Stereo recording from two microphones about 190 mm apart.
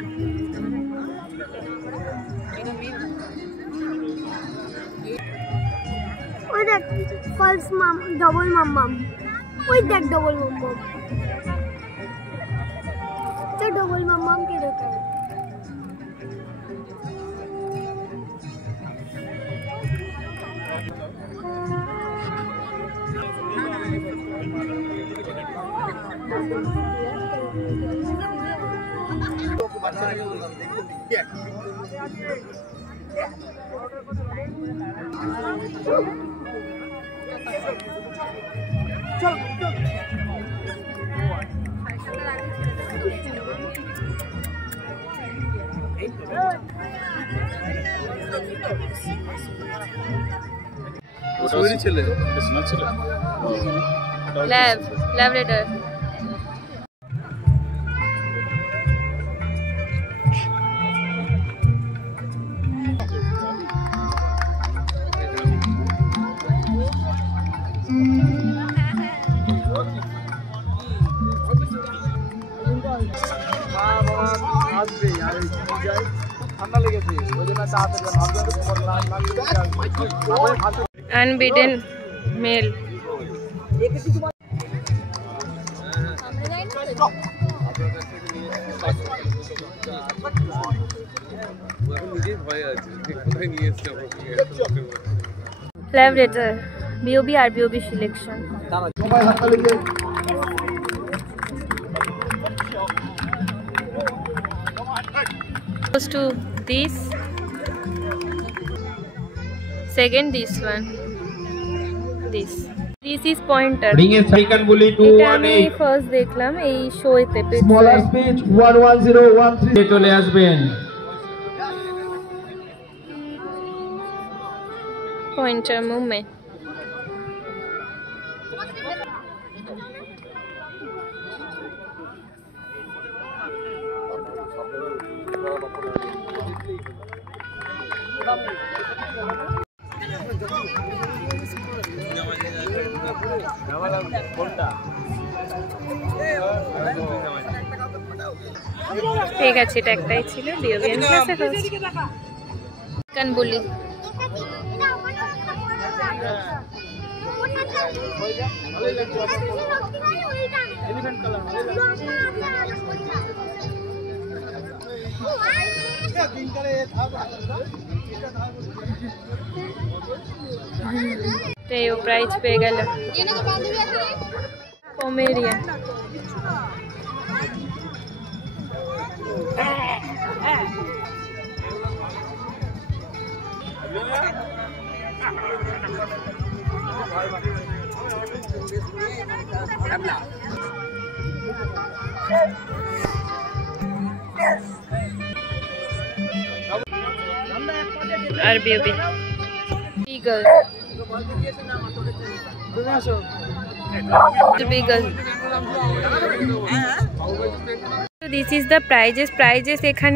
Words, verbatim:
Oy, that false mom, double mum mum. Oy, that double mum mum. The double mum mum के रहता है. Lab, laboratory. Unbeaten male. Laboratory. B O B R B O B selection. Goes to this. Second, this one. This. This is pointer. Bring a second bully to one eight. First দেখলাম এই show এতে page. Smaller speech one one zero one three চলে আসবেন. Pointer movement. ঠিক আছে, এটা একটাই ছিল ডিওবিয়ান ক্লাসে ফার্স্ট কান বলি এলিফ্যান্ট কালার ভালো লাগে এটা তিন কালে থাক এটা থাক তেও প্রাইজ পেয়ে গেল এনে তো বান্ধবী আছে রে Pomeranian R B O B Beagle Beagle So this is the prizes prizes এখানে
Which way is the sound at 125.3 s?
15° left (ahead or behind).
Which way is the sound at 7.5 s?
10° left (ahead or behind).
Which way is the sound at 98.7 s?
30° right (ahead or behind).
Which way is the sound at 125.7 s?
15° left (ahead or behind).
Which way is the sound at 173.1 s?
45° left (ahead or behind).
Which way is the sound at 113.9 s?
85° left.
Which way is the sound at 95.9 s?
5° left (ahead or behind).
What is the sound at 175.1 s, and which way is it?
Speech, 10° left (ahead or behind).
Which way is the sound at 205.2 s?
55° left (ahead or behind).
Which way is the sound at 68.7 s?
10° left (ahead or behind).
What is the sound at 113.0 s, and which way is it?
A woman's voice, centre (ahead or behind).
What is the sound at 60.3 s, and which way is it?
Music, 55° left (ahead or behind).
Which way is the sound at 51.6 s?
70° left (ahead or behind).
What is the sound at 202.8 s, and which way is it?
Music, 45° left (ahead or behind).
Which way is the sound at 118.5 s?
90° left.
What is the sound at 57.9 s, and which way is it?
Music, 70° left (ahead or behind).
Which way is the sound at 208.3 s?
5° left (ahead or behind).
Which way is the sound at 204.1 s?
15° left (ahead or behind).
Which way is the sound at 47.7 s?
40° right (ahead or behind).